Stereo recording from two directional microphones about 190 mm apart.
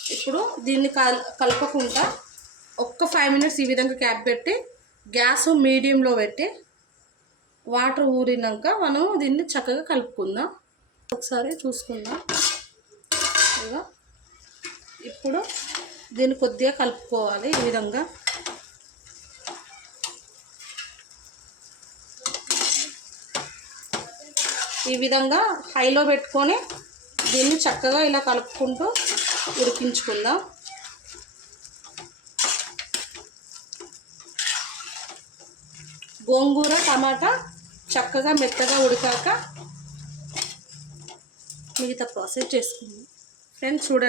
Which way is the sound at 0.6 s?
40° right (ahead or behind).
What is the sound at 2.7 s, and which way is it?
A woman's voice, 50° right (ahead or behind).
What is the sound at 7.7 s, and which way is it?
A woman's voice, 60° right (ahead or behind).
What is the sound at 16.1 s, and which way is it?
A woman's voice, 40° right (ahead or behind).